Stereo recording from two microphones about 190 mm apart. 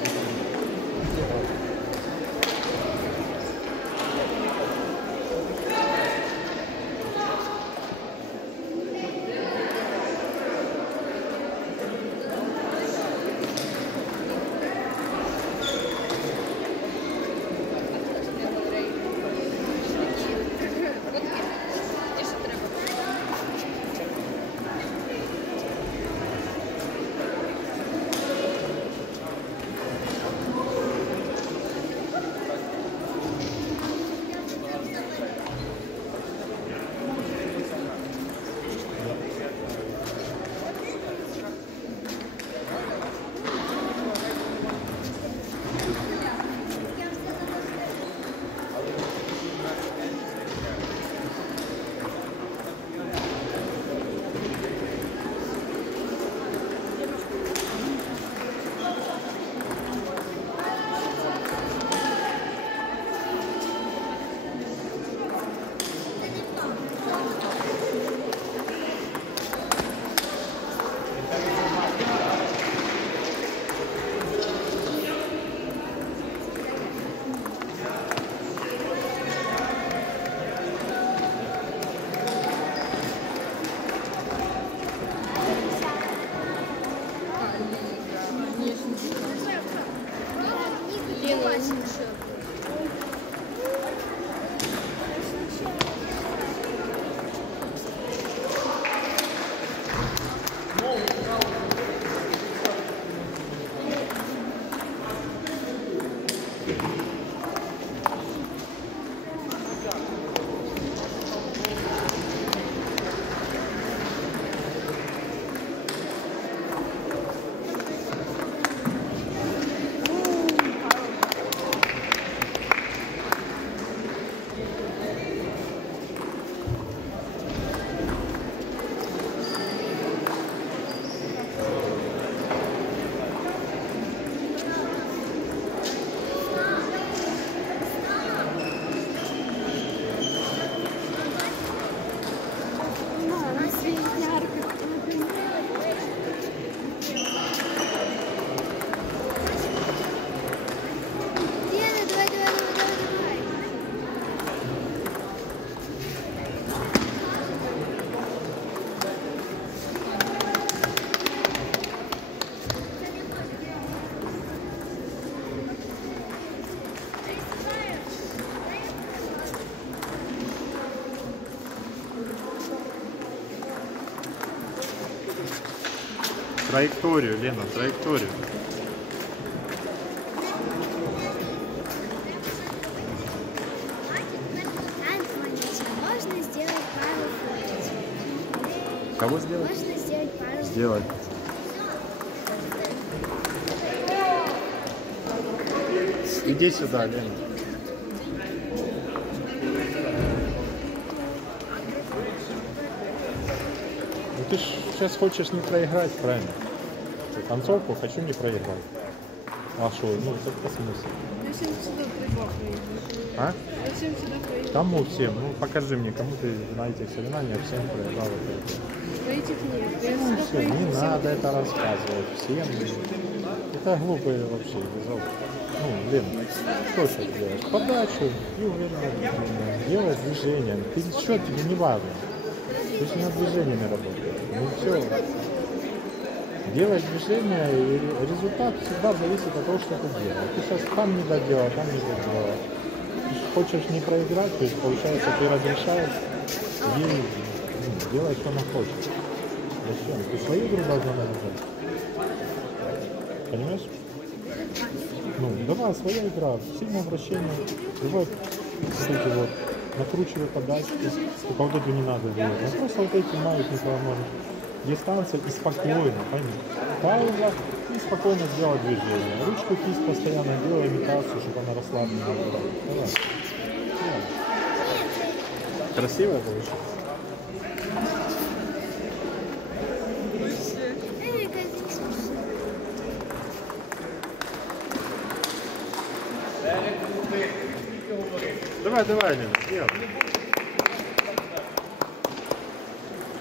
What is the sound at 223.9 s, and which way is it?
Speech, 25° right (ahead or behind).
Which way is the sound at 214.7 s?
30° right (ahead or behind).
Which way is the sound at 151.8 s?
45° left (ahead or behind).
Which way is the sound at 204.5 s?
30° right (ahead or behind).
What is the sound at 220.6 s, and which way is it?
Speech, 45° right (ahead or behind).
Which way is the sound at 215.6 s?
15° right (ahead or behind).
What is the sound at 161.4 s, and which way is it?
Tap, 70° left (ahead or behind).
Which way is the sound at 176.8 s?
10° right (ahead or behind).